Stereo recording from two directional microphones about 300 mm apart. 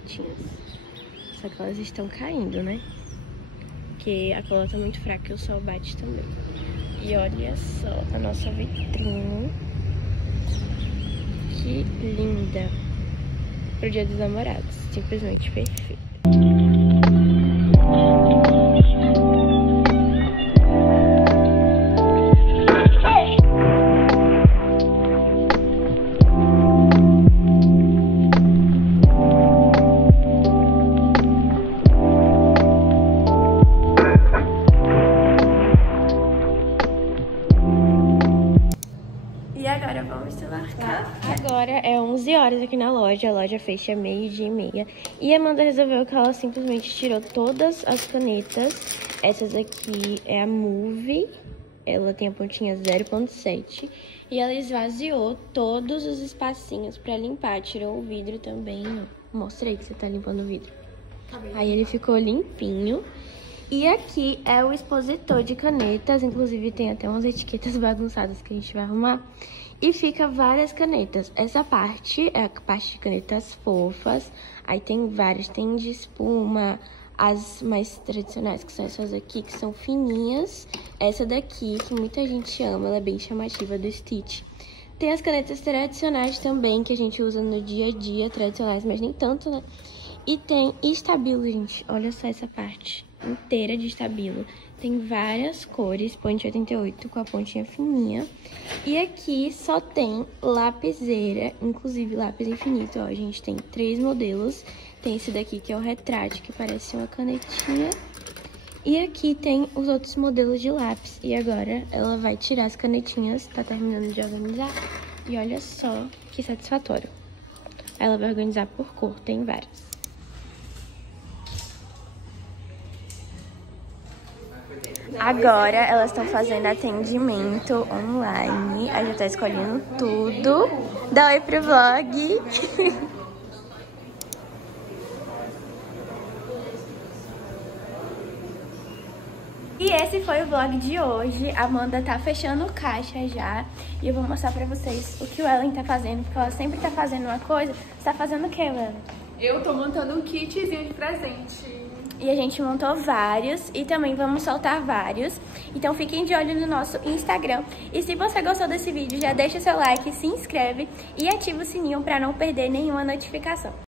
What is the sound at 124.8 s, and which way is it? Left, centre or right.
A woman's voice, centre.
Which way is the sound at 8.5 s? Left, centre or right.
Centre.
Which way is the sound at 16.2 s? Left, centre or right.
Centre.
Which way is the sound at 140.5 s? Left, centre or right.
Centre.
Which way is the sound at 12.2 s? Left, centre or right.
Centre.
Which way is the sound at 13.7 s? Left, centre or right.
Centre.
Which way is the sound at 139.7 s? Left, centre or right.
Centre.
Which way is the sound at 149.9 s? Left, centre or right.
Centre.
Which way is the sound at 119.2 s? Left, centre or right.
Centre.